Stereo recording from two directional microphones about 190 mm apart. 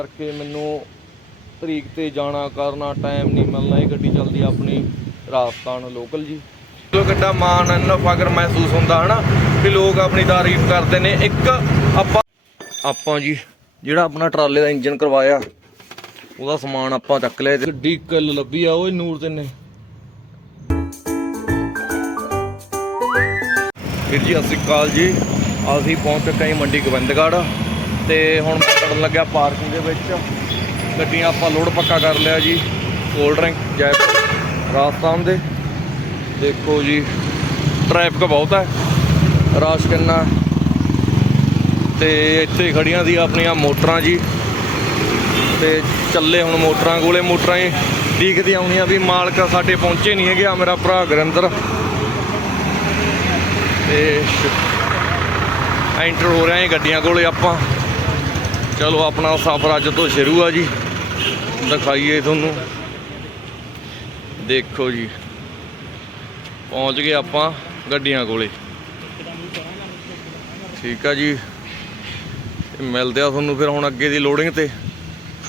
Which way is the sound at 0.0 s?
5° left (ahead or behind).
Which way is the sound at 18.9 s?
30° right (ahead or behind).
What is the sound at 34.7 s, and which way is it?
Speech, 5° right (ahead or behind).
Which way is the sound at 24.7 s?
5° left (ahead or behind).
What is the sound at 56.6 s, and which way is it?
Speech, centre (ahead or behind).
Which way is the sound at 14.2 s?
25° left (ahead or behind).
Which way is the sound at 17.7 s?
30° right (ahead or behind).